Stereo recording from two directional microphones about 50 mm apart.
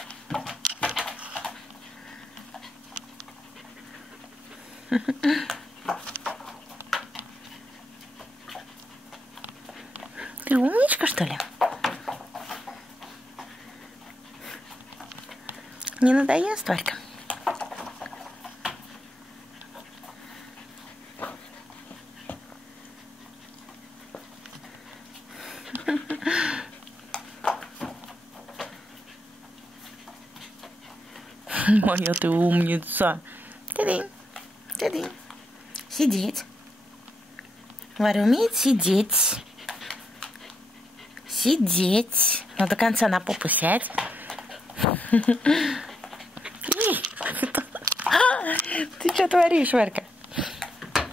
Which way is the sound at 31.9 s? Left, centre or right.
Right.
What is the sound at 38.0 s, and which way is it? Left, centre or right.
Speech, centre.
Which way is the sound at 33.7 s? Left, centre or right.
Right.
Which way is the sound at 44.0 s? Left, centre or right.
Right.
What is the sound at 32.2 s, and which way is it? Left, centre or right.
Speech, right.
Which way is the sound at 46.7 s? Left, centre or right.
Right.